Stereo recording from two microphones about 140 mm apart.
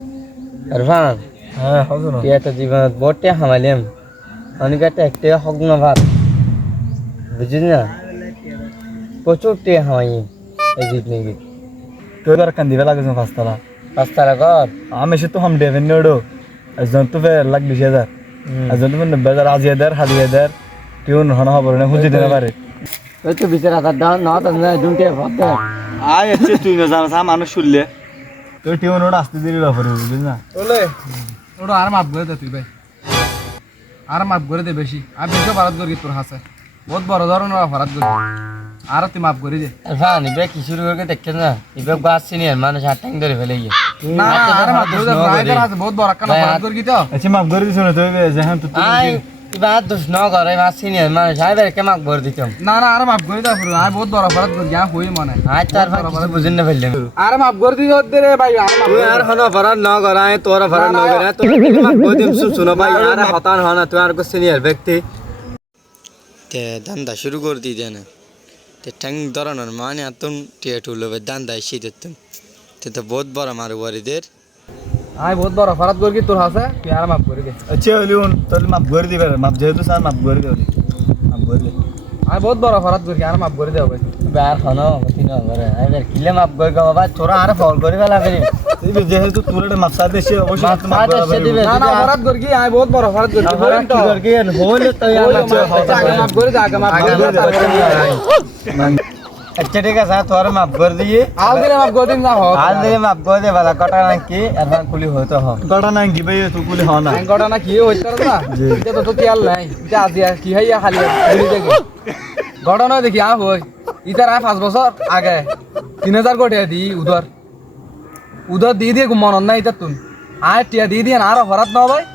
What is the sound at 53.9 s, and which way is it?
A man's voice, 15° right (ahead or behind).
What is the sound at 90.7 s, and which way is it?
Speech, 10° right (ahead or behind).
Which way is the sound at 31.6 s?
20° right (ahead or behind).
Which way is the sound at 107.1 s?
5° left (ahead or behind).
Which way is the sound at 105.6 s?
30° right (ahead or behind).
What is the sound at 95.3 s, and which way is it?
Speech, 20° right (ahead or behind).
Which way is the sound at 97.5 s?
Centre (ahead or behind).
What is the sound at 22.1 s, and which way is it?
Speech, 5° left (ahead or behind).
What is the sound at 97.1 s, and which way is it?
Speech, 15° right (ahead or behind).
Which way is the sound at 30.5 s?
15° left (ahead or behind).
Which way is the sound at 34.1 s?
20° right (ahead or behind).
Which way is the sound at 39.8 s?
5° right (ahead or behind).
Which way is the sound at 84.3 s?
5° right (ahead or behind).